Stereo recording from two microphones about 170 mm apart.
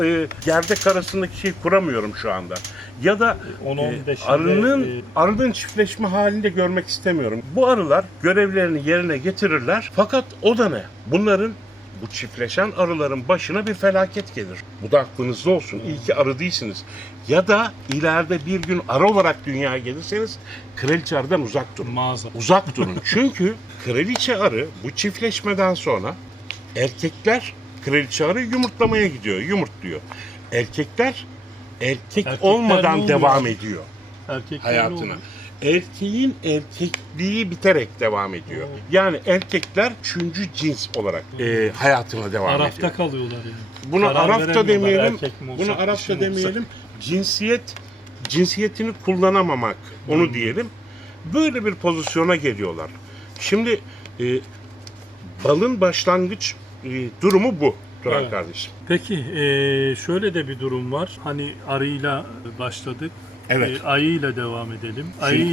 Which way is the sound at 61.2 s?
15° right (ahead or behind).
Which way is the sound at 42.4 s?
90° left.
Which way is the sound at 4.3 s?
5° right (ahead or behind).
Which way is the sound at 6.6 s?
50° right (ahead or behind).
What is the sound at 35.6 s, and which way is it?
Speech, 55° right (ahead or behind).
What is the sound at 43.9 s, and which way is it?
Speech, centre (ahead or behind).